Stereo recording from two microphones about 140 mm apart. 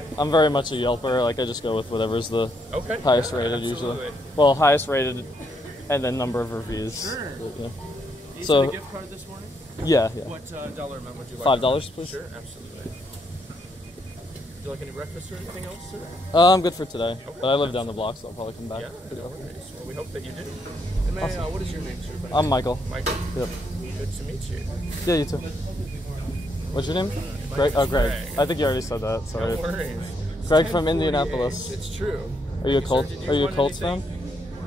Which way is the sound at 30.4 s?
30° left (ahead or behind).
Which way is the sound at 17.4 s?
40° left (ahead or behind).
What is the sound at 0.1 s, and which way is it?
A man's voice, 30° left (ahead or behind).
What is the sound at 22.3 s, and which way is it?
Speech, 30° left (ahead or behind).